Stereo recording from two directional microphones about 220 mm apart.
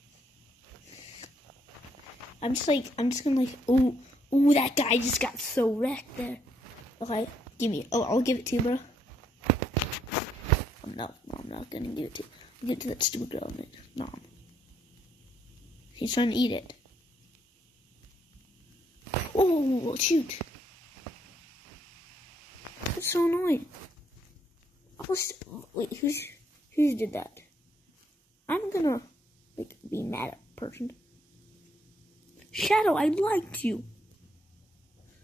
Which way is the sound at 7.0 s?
25° left (ahead or behind).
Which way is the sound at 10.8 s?
25° left (ahead or behind).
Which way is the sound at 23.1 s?
10° left (ahead or behind).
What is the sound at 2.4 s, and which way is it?
Speech, 25° left (ahead or behind).